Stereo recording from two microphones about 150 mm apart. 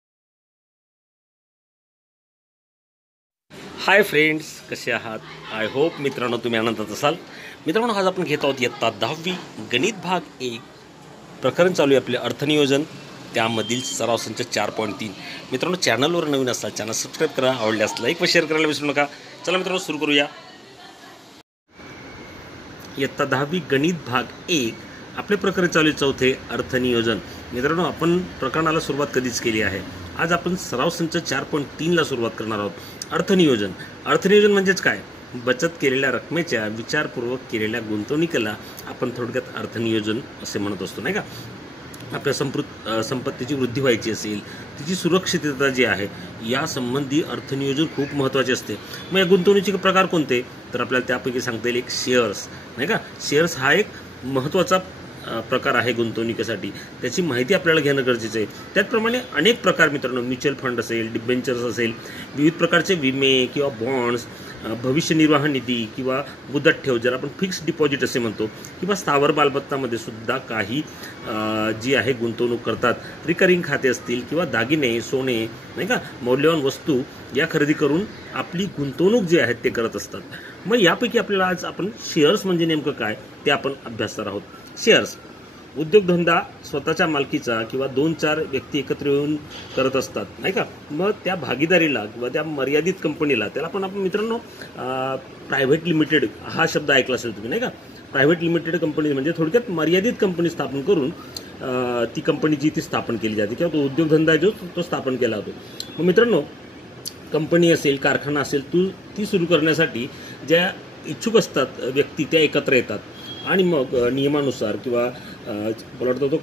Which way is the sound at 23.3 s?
10° left (ahead or behind).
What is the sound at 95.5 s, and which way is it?
Speech, 25° left (ahead or behind).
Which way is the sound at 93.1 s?
15° left (ahead or behind).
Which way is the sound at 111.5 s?
30° left (ahead or behind).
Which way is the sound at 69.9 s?
15° left (ahead or behind).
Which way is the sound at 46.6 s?
10° left (ahead or behind).